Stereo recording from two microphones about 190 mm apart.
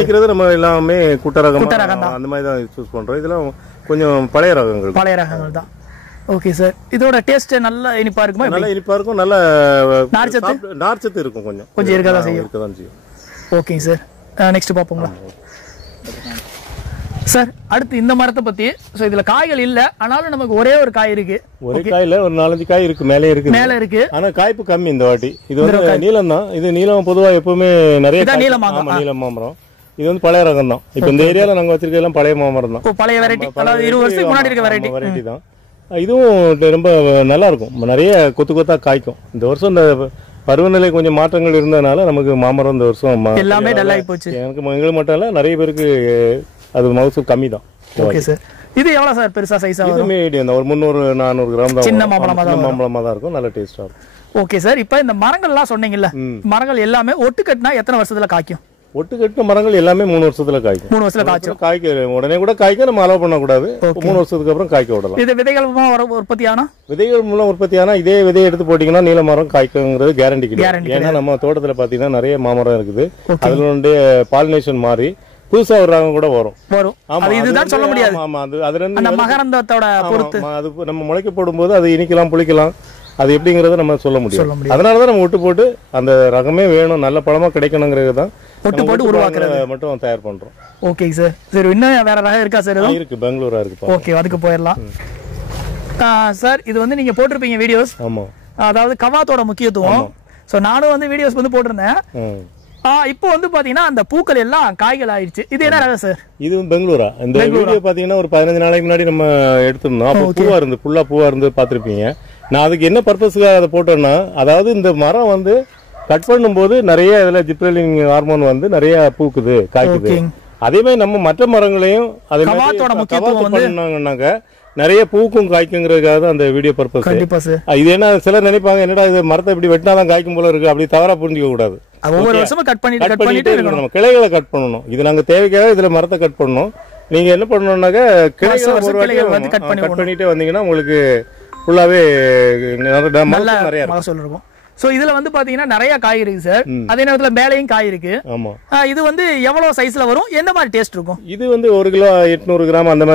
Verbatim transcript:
நம்ம எல்லாமே குட்ட ரகம் அந்த மாதிரி தான் சூஸ் பண்றோம். இதெல்லாம் கொஞ்சம் பழைய ரகங்கள் பழைய ரகங்கள் தான். Okay sir. இதோட டேஸ்ட் நல்ல இனிப்பா இருக்குமா? நல்ல இனிப்பா இருக்கும். நல்ல நார்ச்சத்து நார்ச்சத்து இருக்கும். கொஞ்சம் கொஞ்சம் இருக்கதான் செய்யும் இருக்கதான் செய்யும். Okay sir. Next பாப்போங்களா sir? அடுத்து இந்த மரத்தை பத்தி. சோ இதுல காய்கள் இல்ல, ஆனாலும் நமக்கு ஒரே ஒரு காய் இருக்கு. ஒரே காயில ஒரு நாலஞ்சு காய் இருக்கு, மேலே இருக்கு மேலே இருக்கு. ஆனா காய்ப்பு கம்மி இந்த வாட்டி. இது வந்து நீலம் தான். இது நீலம் பொதுவா எப்பவுமே நிறைய நீலம் நீலம் மாமரம். இது வந்து பழைய ரகம் தான். இப்ப இந்த ஏரியால நாங்க வச்சிருக்க எல்லாம் பழைய மாமரம் தான். பழைய வெரைட்டி, அதாவது இருபது வருஷத்துக்கு முன்னாடி இருக்க வெரைட்டி வெரைட்டி தான். இதுவும் ரொம்ப நல்லா இருக்கும். நிறைய கொத்து கொத்தா காய்க்கும். இந்த வருஷம் இந்த பருவநிலை கொஞ்சம் மாற்றங்கள் இருந்ததுனால நமக்கு மாமரம் இந்த வருஷம் எல்லாமே நல்லா போச்சு. எனக்கு எங்களுக்கு மட்டும் இல்ல, நிறைய பேருக்கு அது மகசூல் கம்மி தான். Okay sir. இது எவ்வளவு சார் பெருசா சைஸா வரும்? இது மீடியம் தான். ஒரு முந்நூறு நானூறு கிராம் தான். சின்ன மாம்பழமா தான் மாம்பழமா தான் இருக்கும். நல்ல டேஸ்டா இருக்கும். Okay sir. இப்போ இந்த மரங்கள்லாம் சொன்னீங்கல்ல, மரங்கள் எல்லாமே ஒட்டு கட்டினா எத்தனை வருஷத்துல காய்க்கும்? ஒட்டு கட்டின மரங்கள் எல்லாமே மூணு வருஷத்துல காய்க்கும். மூணு வருஷத்துல காய்க்கும். காய்க்க உடனே கூட காய்க்க நம்ம அலோவ் பண்ண கூடாது. மூணு வருஷத்துக்கு அப்புறம் காய்க்க விடலாம். இது விதைகள் மூலம் உற்பத்தி ஆனா விதைகள் மூலம் உற்பத்தி ஆனா இதே விதையை எடுத்து போட்டீங்கன்னா நீல மரம் காய்க்குங்கிறது கேரண்டி கிடையாது. ஏன்னா நம்ம தோட்டத்துல பாத்தீங்கன்னா நிறைய மாமரம் இருக்குது. அதனுடைய பாலினேஷன் மாறி புதுசா ஒரு ரகம் கூட வரும் வரும். ஆமா, இதுதான் சொல்ல முடியாது. ஆமா, அது அதுல இருந்து அந்த மகரந்தத்தோட பொறுத்து அது நம்ம முளைக்க போடும்போது அது இனிக்கலாம் புளிக்கலாம். அது எப்படிங்கறத நம்ம சொல்ல முடியும். அதனாலதான் நம்ம ஒட்டு போட்டு அந்த ரகமே வேணும், நல்ல பழமா கிடைக்கணுங்கிறது தான் ஒட்டு போட்டு உருவாக்குறது மட்டும் தயார் பண்றோம். Okay sir. சரி, இன்னும் வேற ரகம் இருக்கா சார்? இருக்கு, பெங்களூரா இருக்கு. ஓகே, அதுக்கு போயிடலாம் சார். இது வந்து நீங்க போட்டிருப்பீங்க வீடியோஸ். ஆமா, அதாவது கவாத்தோட முக்கியத்துவம். சோ நானும் வந்து வீடியோஸ் வந்து போட்டிருந்தேன். இப்போ வந்து பாத்தீங்கன்னா அந்த பூக்கள் எல்லாம் காய்கள் ஆயிடுச்சு. இது என்ன ரகம் சார்? இது பெங்களூரா. இந்த வீடியோ பாத்தீங்கன்னா ஒரு பதினஞ்சு நாளைக்கு முன்னாடி நம்ம எடுத்திருந்தோம். அப்போ பூவா இருந்து ஃபுல்லா பூவா இருந்து பாத்திருப்பீங்க. நான் அதுக்கு என்ன பர்பஸ்க்காக அதை போட்டேன்னா, அதாவது இந்த மரம் வந்து கட் பண்ணும்போது நிறைய இதுல ஜிப்ரலிங் ஹார்மோன் வந்து நிறைய பூக்குது காய்க்குது. அதே மாதிரி நம்ம மற்ற மரங்களையும் அதே பண்ணாங்கன்னாக்க நிறைய பூக்கும் காய்க்குங்கிறதுக்காக அந்த வீடியோ பர்பஸ். இது என்ன சிலர் நினைப்பாங்க, என்னடா இது மரத்தை இப்படி வெட்டினாதான் காய்க்கும் போல இருக்கு, அப்படி தவறா புரிஞ்சுக்க கூடாது. ஒவ்வொரு வருஷமும் கட் பண்ணிட்டு கட் பண்ணிட்டு இருக்கணும். கிளைகளை கட் பண்ணணும். இது நாங்க தேவைக்காக இதுல மரத்தை கட் பண்ணணும். நீங்க என்ன பண்ணணும்னாக்க கிளைகளை ஒரு வாட்டி கட் பண்ணிட்டே வந்தீங்கன்னா உங்களுக்கு ஃபுல்லாவே நிறைய மகசூல் இருக்கும். சோ இதுல வந்து பாத்தீங்கன்னா நிறைய காய் இருக்கு சார். அதே நேரத்துல மேலையும் காய் இருக்கு. ஆமா, இது வந்து எவ்வளவு சைஸ்ல வரும், எந்த மாதிரி டேஸ்ட் இருக்கும்? இது வந்து ஒரு கிலோ எட்நூறு கிராம் அந்த மாதிரி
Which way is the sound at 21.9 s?
40° left (ahead or behind).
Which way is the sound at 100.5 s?
55° left (ahead or behind).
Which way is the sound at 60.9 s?
80° left.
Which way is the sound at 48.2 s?
65° left (ahead or behind).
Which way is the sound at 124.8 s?
30° left (ahead or behind).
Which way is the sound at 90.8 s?
65° left (ahead or behind).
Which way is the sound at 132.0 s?
85° left.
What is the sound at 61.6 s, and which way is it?
Speech, 20° left (ahead or behind).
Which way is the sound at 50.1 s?
20° left (ahead or behind).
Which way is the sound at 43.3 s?
75° left (ahead or behind).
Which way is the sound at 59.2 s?
25° left (ahead or behind).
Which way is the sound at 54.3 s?
70° left (ahead or behind).